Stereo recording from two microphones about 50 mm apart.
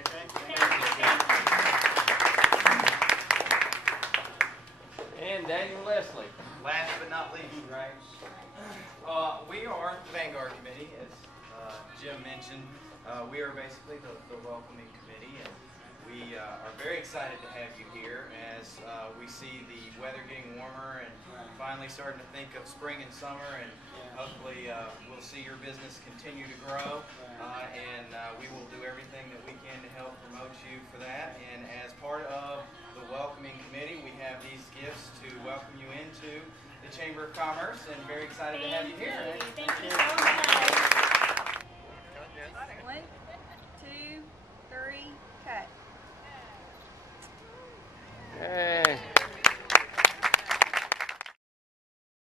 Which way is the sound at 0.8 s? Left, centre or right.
Centre.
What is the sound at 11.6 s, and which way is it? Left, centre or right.
Speech, centre.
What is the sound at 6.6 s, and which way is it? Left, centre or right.
A man's voice, right.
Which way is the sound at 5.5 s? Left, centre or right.
Left.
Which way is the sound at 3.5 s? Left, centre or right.
Centre.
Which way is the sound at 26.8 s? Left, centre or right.
Centre.